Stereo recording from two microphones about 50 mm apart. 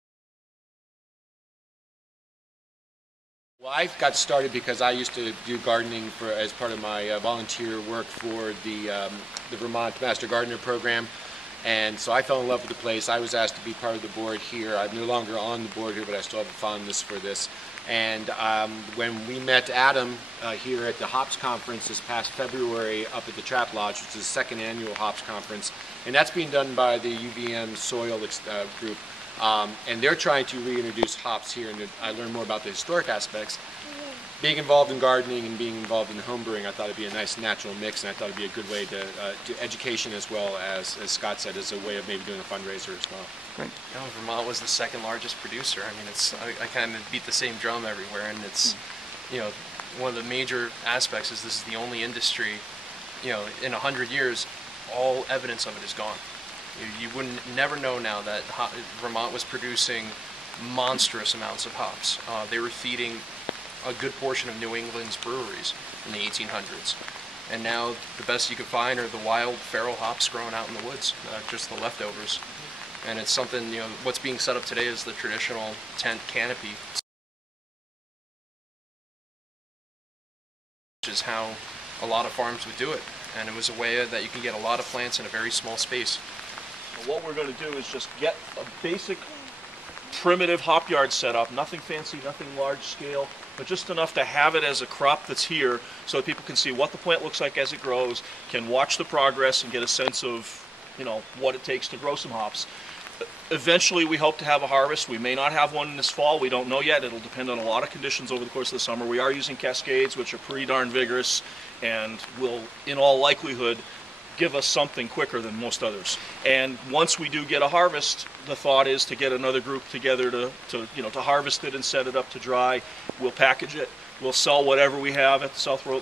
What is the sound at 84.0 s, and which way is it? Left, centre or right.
Speech, centre.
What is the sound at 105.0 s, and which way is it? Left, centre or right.
Speech, centre.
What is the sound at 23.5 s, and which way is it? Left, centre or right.
Speech, centre.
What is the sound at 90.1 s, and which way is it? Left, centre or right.
Speech, centre.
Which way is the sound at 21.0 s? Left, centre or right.
Left.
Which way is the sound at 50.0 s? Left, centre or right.
Centre.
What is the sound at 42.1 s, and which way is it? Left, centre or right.
Speech, centre.